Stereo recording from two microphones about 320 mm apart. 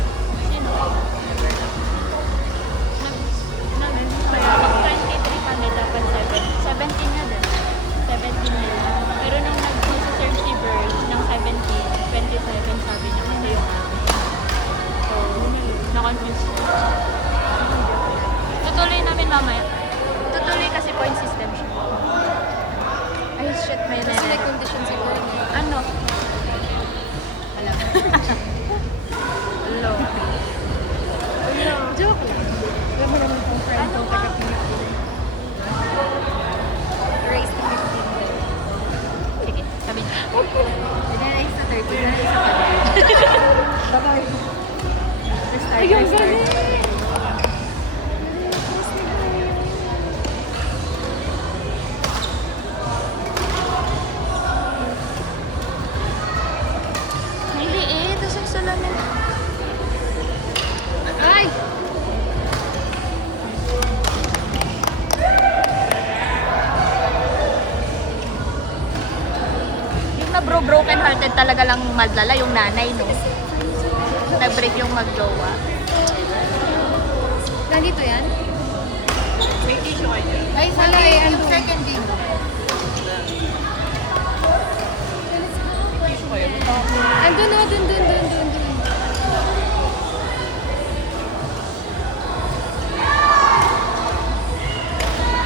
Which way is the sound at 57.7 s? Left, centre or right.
Centre.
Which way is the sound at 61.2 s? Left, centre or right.
Left.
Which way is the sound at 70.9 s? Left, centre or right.
Centre.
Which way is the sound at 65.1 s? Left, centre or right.
Left.